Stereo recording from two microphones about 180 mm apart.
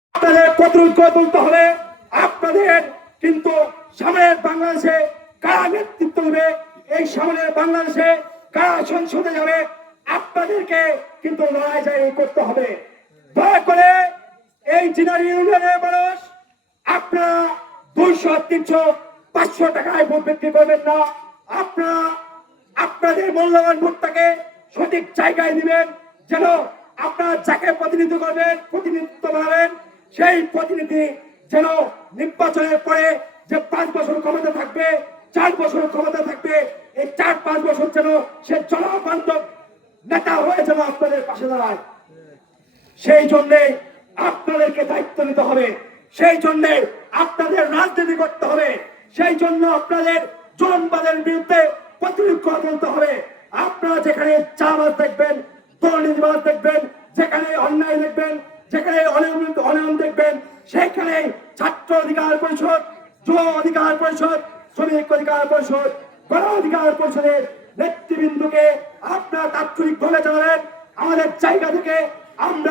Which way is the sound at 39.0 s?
10° left (ahead or behind).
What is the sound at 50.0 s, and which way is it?
A man's voice, centre (ahead or behind).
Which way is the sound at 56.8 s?
45° right (ahead or behind).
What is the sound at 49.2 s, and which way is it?
Speech, 45° right (ahead or behind).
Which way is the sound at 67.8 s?
40° right (ahead or behind).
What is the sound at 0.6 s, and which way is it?
Speech, 40° right (ahead or behind).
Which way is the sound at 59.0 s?
Centre (ahead or behind).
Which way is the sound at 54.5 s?
Centre (ahead or behind).